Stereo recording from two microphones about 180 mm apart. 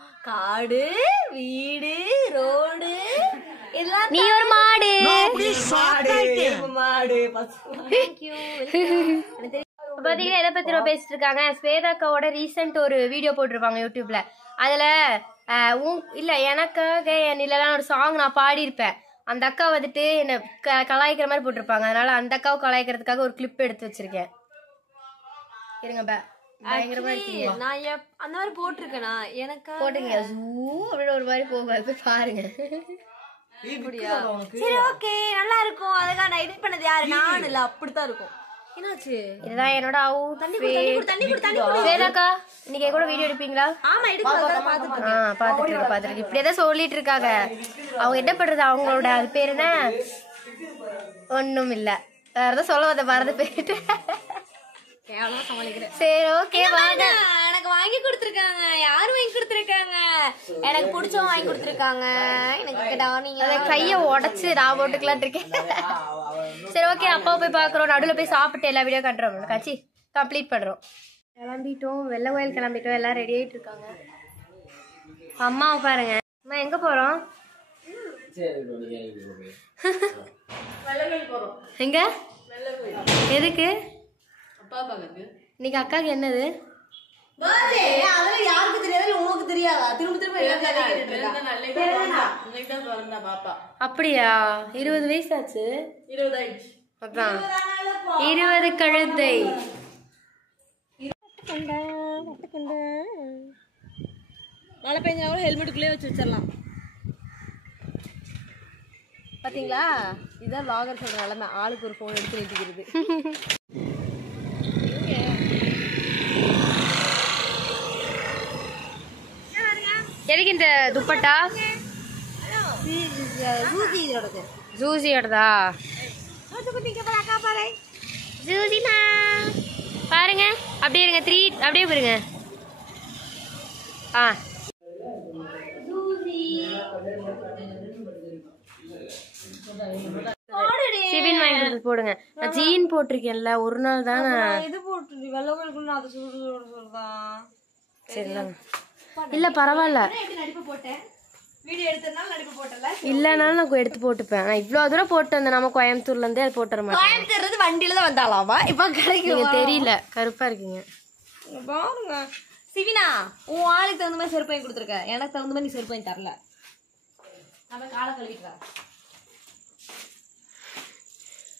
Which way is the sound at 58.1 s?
50° left (ahead or behind).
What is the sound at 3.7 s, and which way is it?
A woman's voice, 15° left (ahead or behind).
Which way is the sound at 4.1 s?
5° left (ahead or behind).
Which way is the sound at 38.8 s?
65° left (ahead or behind).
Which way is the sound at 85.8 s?
5° right (ahead or behind).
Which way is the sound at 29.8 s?
50° right (ahead or behind).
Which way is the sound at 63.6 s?
Centre (ahead or behind).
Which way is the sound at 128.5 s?
5° left (ahead or behind).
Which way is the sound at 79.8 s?
10° left (ahead or behind).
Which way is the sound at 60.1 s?
15° left (ahead or behind).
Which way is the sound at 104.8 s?
55° left (ahead or behind).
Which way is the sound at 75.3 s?
10° left (ahead or behind).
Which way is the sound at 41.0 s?
65° left (ahead or behind).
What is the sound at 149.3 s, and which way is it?
A woman's voice, 20° left (ahead or behind).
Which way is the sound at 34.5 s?
10° left (ahead or behind).